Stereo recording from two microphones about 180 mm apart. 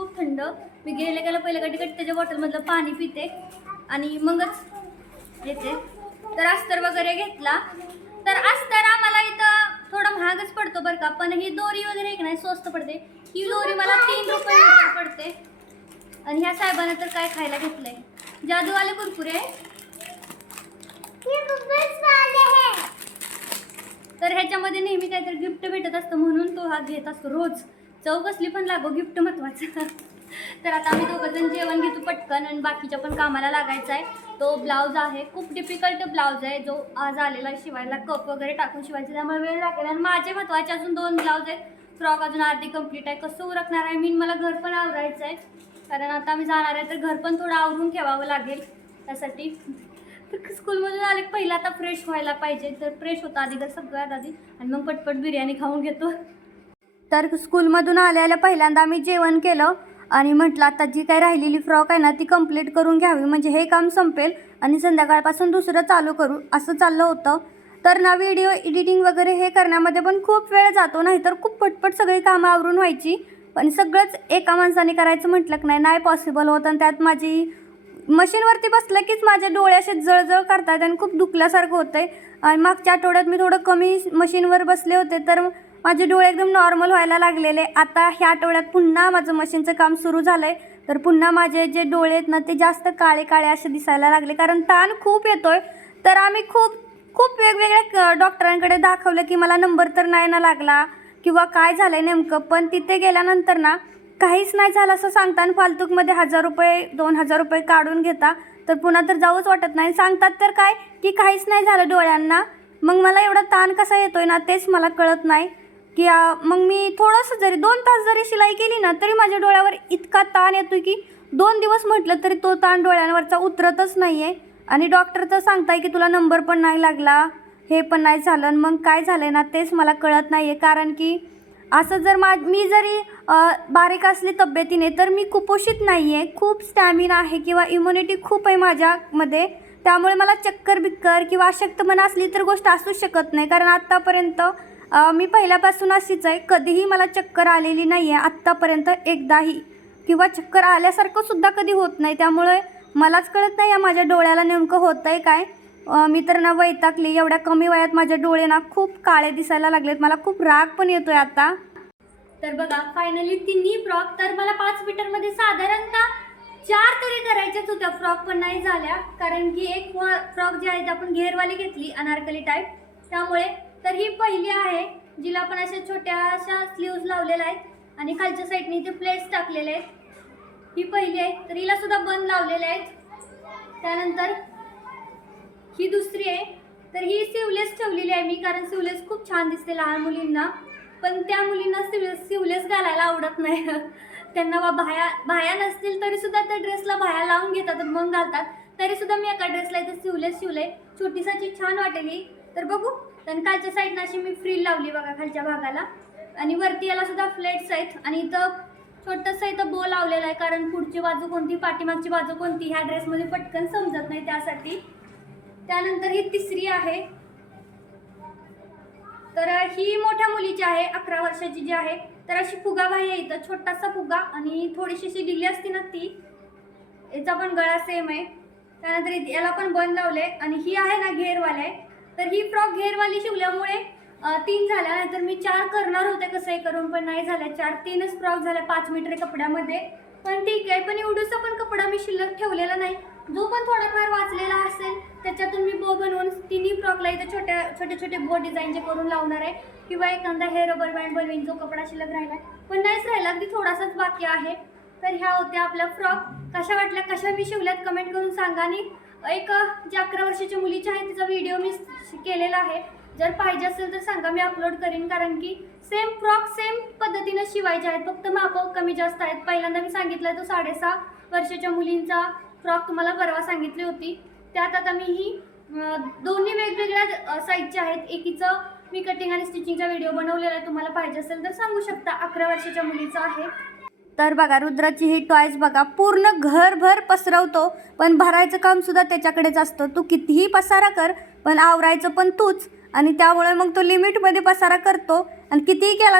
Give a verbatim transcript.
खूप थंड. मी गेल्या गेल्या पहिल्या गटी गटी त्याच्या बॉटलमधलं पाणी पिते आणि मगच येते. तर अस्तर वगैरे घेतला. तर अस्तर आम्हाला इथं थोडं महागच पडतो बरं का, पण ही दोरी वगैरे एक नाही स्वस्त पडते. ही दोरी मला तीन रुपये मीटर पडते. आणि ह्या साहेबांना तर काय खायला घेतलंय, जादूवाले कुरकुरे. तर ह्याच्यामध्ये नेहमी काहीतरी गिफ्ट भेटत असतं म्हणून तो हा घेत असतो रोज. चव कसली पण लागो, गिफ्ट महत्वाचं. तर आता आम्ही दोघं जण जेवण घेतो पटकन आणि बाकीच्या पण कामाला लागायचं आहे. तो ब्लाऊज आहे, खूप डिफिकल्ट ब्लाऊज आहे जो आज आलेला शिवायला. कप वगैरे टाकून शिवायचं, त्यामुळे वेळ लागेल. आणि माझे महत्त्वाचे अजून दोन ब्लाऊज आहेत. फ्रॉक अजून अर्धी कंप्लीट आहे. कसं उरकणार आहे मी, मला घर पण आवरायचं आहे कारण आता आम्ही जाणार आहे. तर घर पण थोडं आवरून ठेवावं लागेल त्यासाठी. तर स्कूलमधून आले पहिला आता फ्रेश व्हायला पाहिजे. तर फ्रेश होतं आधी, तर सगळ्यात आधी, आणि मग पटपट बिर्याणी खाऊन घेतो. तर स्कूलमधून आल्याला पहिल्यांदा आम्ही जेवण केलं आणि म्हटलं आता जी काही राहिलेली फ्रॉक आहे ना ती कंप्लीट करून घ्यावी, म्हणजे हे काम संपेल आणि संध्याकाळपासून दुसरं चालू करू असं चाललं होतं. तर ना व्हिडिओ एडिटिंग वगैरे हे करण्यामध्ये पण खूप वेळ जातो, नाही तर खूप पटपट सगळी कामं आवरून व्हायची. पण सगळंच एका माणसाने करायचं म्हटलं की नाही नाही पॉसिबल होतं. आणि त्यात माझी मशीनवरती बसलं कीच माझ्या डोळे असे जळजळ करतात आणि खूप दुखल्यासारखं होतं आहे. आणि मागच्या आठवड्यात मी थोडं कमी मशीनवर बसले होते तर माझे डोळे एकदम नॉर्मल व्हायला लागलेले. आता ह्या आठवड्यात पुन्हा माझं मशीनचं काम सुरू झालं आहे. तर पुन्हा माझे जे डोळे आहेत ना ते जास्त काळे काळे असे दिसायला लागले कारण ताण खूप येतो आहे. तर आम्ही खूप खूप वेगवेगळ्या डॉक्टरांकडे दाखवलं की मला नंबर तर नाही ना लागला किंवा काय झालं आहे नेमकं. पण तिथे गेल्यानंतर ना काहीच नाही झालं असं सांगता आणि फालतूकमध्ये हजार रुपये दोन हजार रुपये काढून घेता. तर पुन्हा तर जाऊच वाटत नाही. सांगतात तर काय की काहीच नाही झालं डोळ्यांना. मग मला एवढा ताण कसा येतो आहे ना तेच मला कळत नाही की मग मी थोडंसं जरी दोन तास जरी शिलाई केली ना तरी माझ्या डोळ्यावर इतका ताण येतो की दोन दिवस म्हटलं तरी तो ताण डोळ्यांवरचा उतरतच नाही आहे. आणि डॉक्टर तर सांगताय की तुला नंबर पण नाही लागला, हे पण नाही झालं. मग काय झालं आहे ना तेच मला कळत नाही आहे. कारण की असं जर मा मी जरी बारीक असली तब्येतीने तर मी कुपोषित नाही आहे, खूप स्टॅमिना आहे किंवा इम्युनिटी खूप आहे माझ्यामध्ये. त्यामुळे मला चक्कर बिक्कर किंवा अशक्तपणा असली तर गोष्ट असूच शकत नाही. कारण आत्तापर्यंत मी पहिल्यापासून अशीच आहे, कधीही मला चक्कर आलेली नाही आहे आत्तापर्यंत एकदाही, किंवा चक्कर आल्यासारखं सुद्धा कधी होत नाही. त्यामुळे मलाच कळत नाही या माझ्या डोळ्याला नेमकं होतं आहे काय. मी तर ना वैतागली, एवढ्या कमी वयात माझे डोळे ना खूप काळे दिसायला लागलेत. मला खूप राग पण येतोय आता. तर बघा फायनली तिन्ही फ्रॉक, तर मला पाच मीटरमध्ये साधारणतः चार तरी करायच्याच होत्या, फ्रॉक पण नाही झाल्या कारण की एक फ्रॉक जी आहे ती आपण घेरवाली घेतली अनारकली टाईप, त्यामुळे. तर ही पहिली आहे जिला आपण अशा छोट्याशा स्लीव्ज लावलेल्या आहेत आणि खालच्या साईडने इथे प्लेट्स टाकलेले आहेत. ही पहिली आहे, तर हिला सुद्धा बंद लावलेले आहेत. त्यानंतर ही दुसरी आहे, तर ही सिवलेस ठेवलेली आहे मी कारण सिवलेस खूप छान दिसते लहान मुलींना. पण त्या मुलींना सिवलेस सिवलेस घालायला आवडत नाही. त्यांना बा बाह्या बाह्या नसतील तरीसुद्धा त्या ड्रेसला बाह्या लावून घेतात मग घालतात. तरीसुद्धा मी एका ड्रेसला इथे सिवलेस शिवले, छोटीसाची छान वाटेली. तर बघू. आणि खालच्या साईडनं अशी मी फ्रिल लावली बघा खालच्या भागाला, आणि वरती याला सुद्धा फ्लेट्स आहेत. आणि इथं छोटंसं इथं बो लावलेला आहे कारण पुढची बाजू कोणती पाठीमागची बाजू कोणती ह्या ड्रेसमध्ये पटकन समजत नाही त्यासाठी. त्यानंतर ही तिसरी आहे, तर ही मोठ्या मुलीची आहे, अकरा वर्षाची जी आहे. तर अशी फुगाबाई आहे इथं, छोटासा फुगा आणि थोडीशी अशी ढिली असते ना ती. याचा पण गळा सेम आहे. त्यानंतर याला पण बंद लावले. आणि ही आहे ना घेरवाली आहे, तर ही फ्रॉक घेरवाली शिवल्यामुळे तीन झाल्या, नाहीतर मी चार करणार होते कसंही करून पण नाही झाल्या चार. तीनच फ्रॉक झाल्या पाच मीटर कपड्यामध्ये. पण ठीक आहे, पण एवढंसा पण कपडा मी शिल्लक ठेवलेला नाही. जो पण थोडाफार वाचलेला असेल त्याच्यातून मी बो बनवून तिन्ही फ्रॉकला इथं छोट्या छोटे छोटे बो डिझाईनचे करून लावणार आहे, किंवा एखादा हे रबर बँड बनवीन जो कपडा शिल्लक राहिला आहे. पण नाहीच राहिला, अगदी थोडासाच बाकी आहे. तर ह्या होत्या आपल्या फ्रॉक. कशा वाटल्या, कशा मी शिवल्यात कमेंट करून सांगा. आणि एक जे अकरा वर्षाच्या मुलीची आहे तिचा व्हिडिओ मी केलेला आहे, जर पाहिजे असेल तर सांगा, मी अपलोड करीन. कारण की सेम फ्रॉक सेम पद्धतीनं शिवायचे आहेत, फक्त माप कमी जास्त आहेत. पहिल्यांदा मी सांगितलं तो साडेसहा वर्षाच्या मुलींचा फ्रॉक तुम्हाला परवा सांगितली होती. त्यात आता मी ही दोन्ही वेगवेगळ्या साईजचे आहेत. एकीचं मी कटिंग आणि स्टिचिंगचा व्हिडिओ बनवलेला आहे, तुम्हाला पाहिजे असेल तर सांगू शकता. अकरा वर्षाच्या मुलीचा आहे. तर बघा रुद्राची ही टॉयज बघा, पूर्ण घरभर पसरवतो पण भरायचं कामसुद्धा त्याच्याकडेच असतं. तू कितीही पसारा कर पण आवरायचं पण तूच, आणि त्यामुळे मग तो लिमिटमध्ये पसारा करतो. आणि कितीही केला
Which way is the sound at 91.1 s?
10° right (ahead or behind).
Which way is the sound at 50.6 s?
Centre (ahead or behind).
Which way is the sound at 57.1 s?
15° right (ahead or behind).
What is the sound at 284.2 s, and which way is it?
A woman's voice, 10° right (ahead or behind).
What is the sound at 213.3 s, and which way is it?
A woman's voice, 10° left (ahead or behind).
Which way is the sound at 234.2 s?
5° left (ahead or behind).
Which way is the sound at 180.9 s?
Centre (ahead or behind).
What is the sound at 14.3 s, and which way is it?
A child's voice, 50° left (ahead or behind).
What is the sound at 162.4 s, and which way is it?
A woman's voice, 5° left (ahead or behind).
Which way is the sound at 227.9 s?
Centre (ahead or behind).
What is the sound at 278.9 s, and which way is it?
A woman's voice, centre (ahead or behind).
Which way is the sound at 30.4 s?
5° right (ahead or behind).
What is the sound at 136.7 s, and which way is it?
A woman's voice, 10° right (ahead or behind).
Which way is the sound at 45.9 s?
Centre (ahead or behind).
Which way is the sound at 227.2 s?
Centre (ahead or behind).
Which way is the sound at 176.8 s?
Centre (ahead or behind).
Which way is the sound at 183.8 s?
15° left (ahead or behind).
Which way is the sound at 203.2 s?
Centre (ahead or behind).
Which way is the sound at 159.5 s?
15° right (ahead or behind).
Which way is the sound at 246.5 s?
Centre (ahead or behind).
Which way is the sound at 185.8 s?
Centre (ahead or behind).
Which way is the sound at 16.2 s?
Centre (ahead or behind).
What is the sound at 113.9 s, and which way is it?
A woman's voice, 10° right (ahead or behind).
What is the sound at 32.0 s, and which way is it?
A woman's voice, 5° right (ahead or behind).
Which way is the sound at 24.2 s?
Centre (ahead or behind).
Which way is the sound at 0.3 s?
Centre (ahead or behind).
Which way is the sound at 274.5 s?
5° left (ahead or behind).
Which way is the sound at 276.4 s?
5° left (ahead or behind).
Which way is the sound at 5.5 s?
Centre (ahead or behind).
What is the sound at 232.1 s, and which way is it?
A woman's voice, centre (ahead or behind).